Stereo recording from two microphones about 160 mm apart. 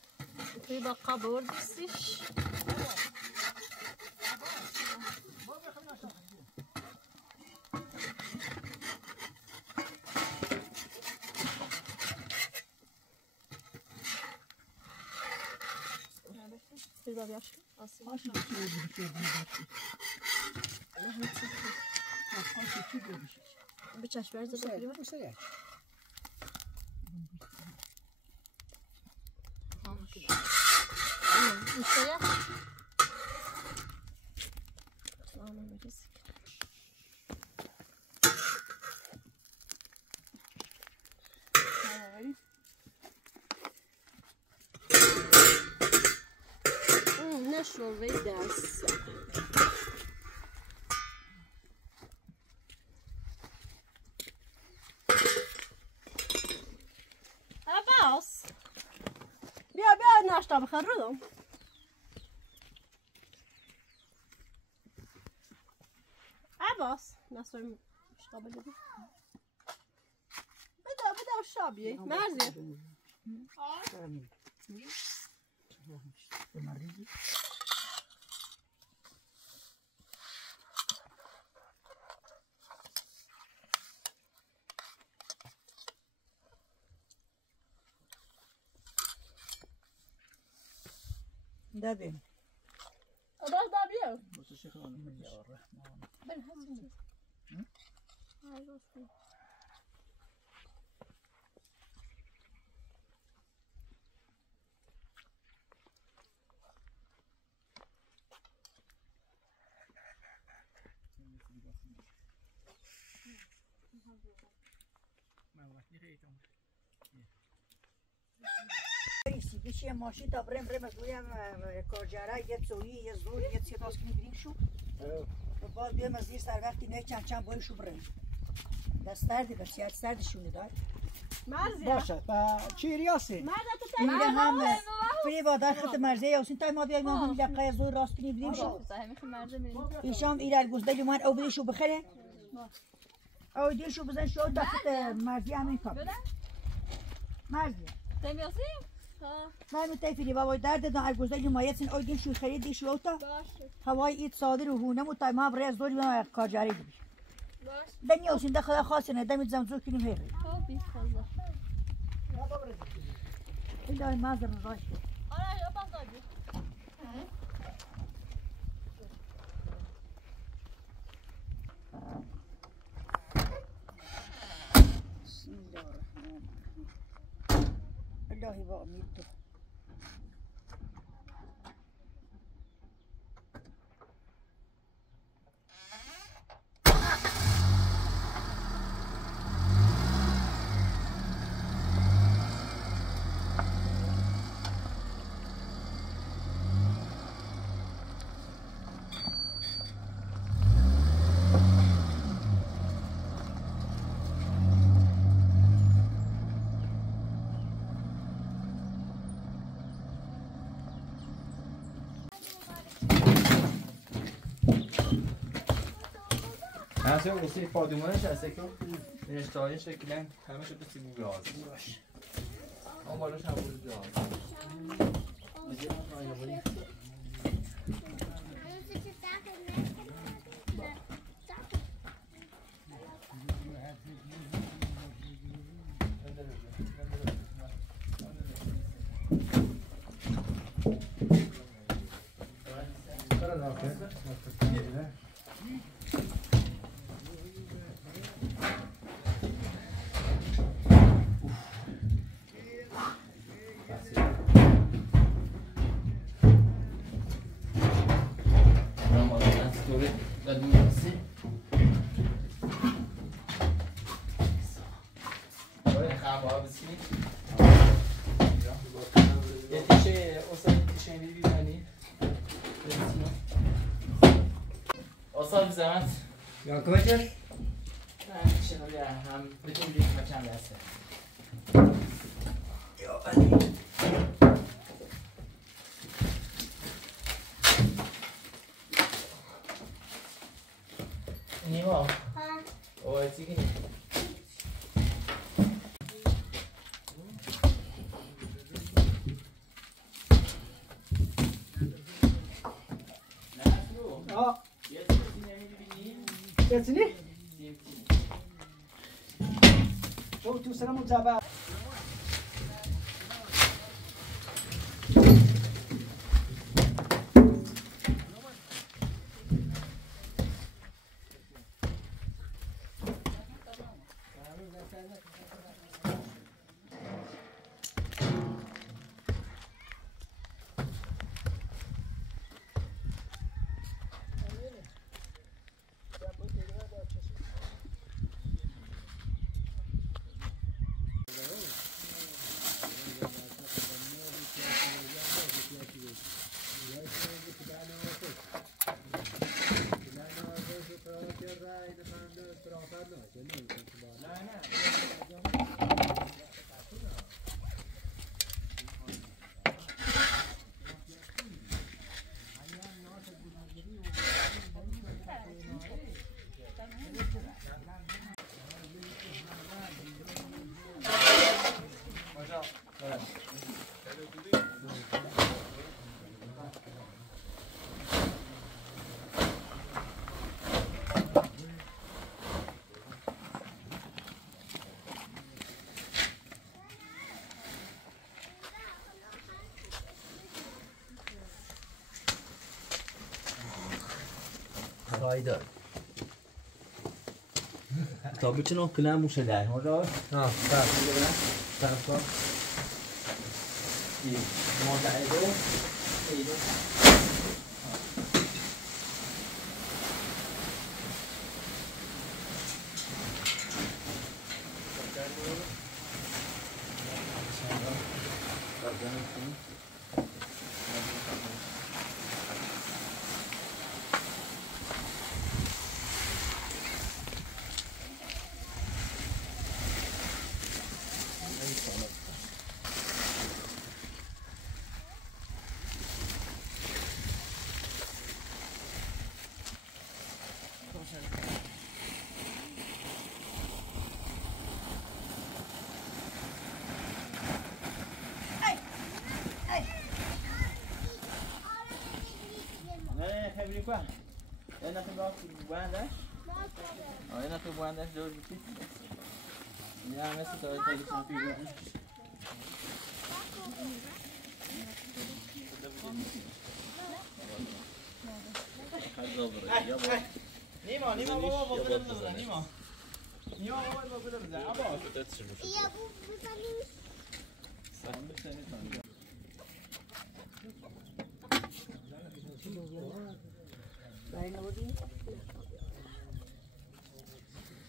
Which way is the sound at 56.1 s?
45° left (ahead or behind).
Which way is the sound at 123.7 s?
10° right (ahead or behind).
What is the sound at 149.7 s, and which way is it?
Speech, 25° left (ahead or behind).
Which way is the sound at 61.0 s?
20° right (ahead or behind).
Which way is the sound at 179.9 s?
15° right (ahead or behind).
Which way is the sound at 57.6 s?
55° left (ahead or behind).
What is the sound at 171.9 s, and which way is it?
Dog, 10° left (ahead or behind).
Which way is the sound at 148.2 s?
5° left (ahead or behind).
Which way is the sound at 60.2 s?
10° left (ahead or behind).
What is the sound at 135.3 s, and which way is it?
Speech, 45° right (ahead or behind).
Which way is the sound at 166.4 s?
5° right (ahead or behind).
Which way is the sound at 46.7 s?
20° right (ahead or behind).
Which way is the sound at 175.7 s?
Centre (ahead or behind).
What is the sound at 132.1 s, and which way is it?
A woman's voice, 25° left (ahead or behind).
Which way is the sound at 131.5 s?
40° left (ahead or behind).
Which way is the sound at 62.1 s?
30° left (ahead or behind).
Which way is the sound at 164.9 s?
Centre (ahead or behind).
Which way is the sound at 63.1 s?
45° left (ahead or behind).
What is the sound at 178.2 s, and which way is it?
Speech, 10° right (ahead or behind).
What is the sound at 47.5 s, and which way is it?
Speech, 20° right (ahead or behind).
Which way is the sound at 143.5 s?
Centre (ahead or behind).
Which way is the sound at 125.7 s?
20° right (ahead or behind).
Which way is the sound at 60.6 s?
5° right (ahead or behind).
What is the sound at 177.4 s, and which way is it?
Door, 15° left (ahead or behind).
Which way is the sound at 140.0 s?
35° right (ahead or behind).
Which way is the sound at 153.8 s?
35° left (ahead or behind).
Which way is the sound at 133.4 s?
25° left (ahead or behind).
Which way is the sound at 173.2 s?
15° right (ahead or behind).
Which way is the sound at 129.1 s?
25° right (ahead or behind).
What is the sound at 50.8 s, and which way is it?
Music, 5° right (ahead or behind).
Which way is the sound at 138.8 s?
5° left (ahead or behind).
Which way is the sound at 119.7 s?
5° left (ahead or behind).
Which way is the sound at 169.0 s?
25° right (ahead or behind).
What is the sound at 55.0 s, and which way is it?
Dishes, 55° left (ahead or behind).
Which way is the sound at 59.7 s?
35° left (ahead or behind).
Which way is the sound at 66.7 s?
20° right (ahead or behind).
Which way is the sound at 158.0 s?
Centre (ahead or behind).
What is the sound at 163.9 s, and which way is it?
Speech, 20° left (ahead or behind).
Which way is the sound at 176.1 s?
15° left (ahead or behind).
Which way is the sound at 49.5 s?
10° right (ahead or behind).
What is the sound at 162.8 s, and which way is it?
Boat, 5° right (ahead or behind).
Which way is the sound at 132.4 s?
45° left (ahead or behind).